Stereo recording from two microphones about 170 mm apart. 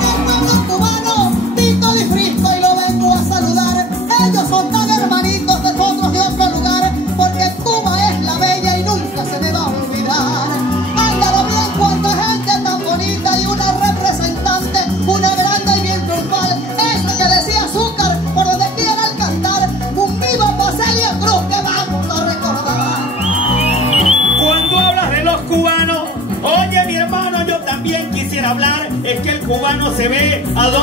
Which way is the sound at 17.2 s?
30° left (ahead or behind).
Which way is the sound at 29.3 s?
35° left (ahead or behind).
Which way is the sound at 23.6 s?
35° left (ahead or behind).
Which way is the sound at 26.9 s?
30° left (ahead or behind).